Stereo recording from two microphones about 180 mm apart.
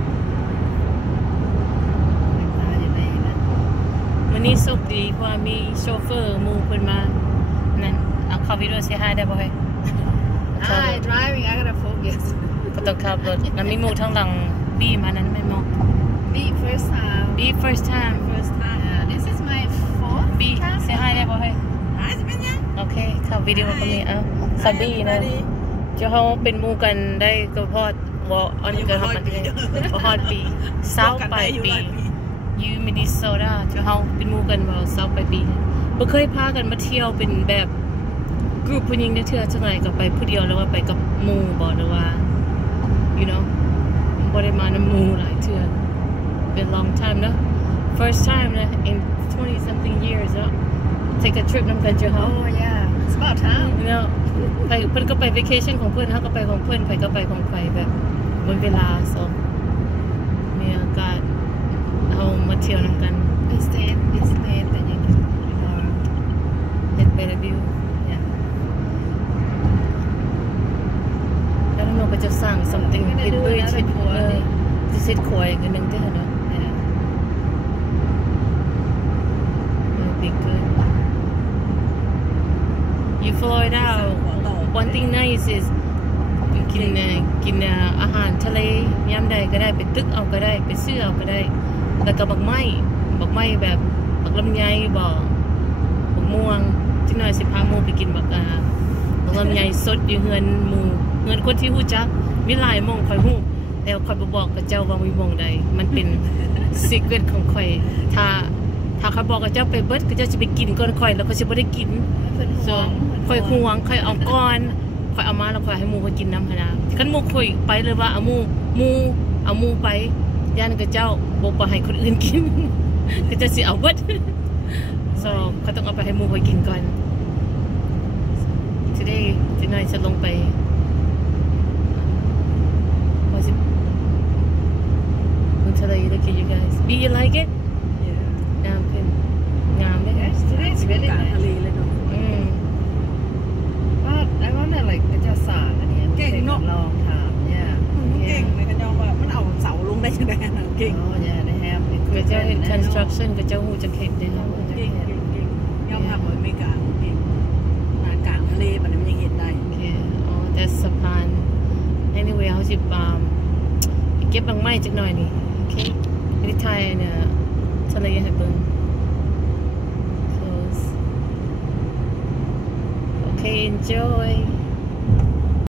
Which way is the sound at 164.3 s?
30° left (ahead or behind).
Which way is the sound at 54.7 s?
30° left (ahead or behind).